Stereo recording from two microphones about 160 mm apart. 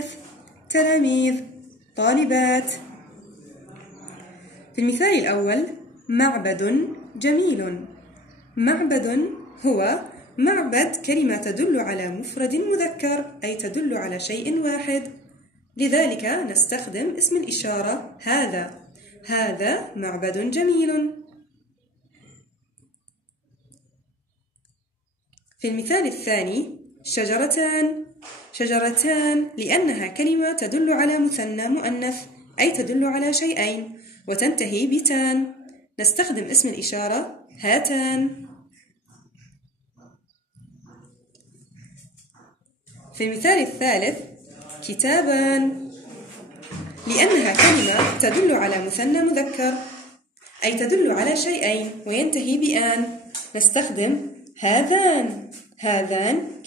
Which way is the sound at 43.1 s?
75° left (ahead or behind).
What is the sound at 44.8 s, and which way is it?
Speech, 85° left.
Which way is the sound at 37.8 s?
70° left (ahead or behind).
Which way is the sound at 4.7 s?
90° left.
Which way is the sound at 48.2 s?
70° left (ahead or behind).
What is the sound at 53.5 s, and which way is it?
A woman's voice, 50° left (ahead or behind).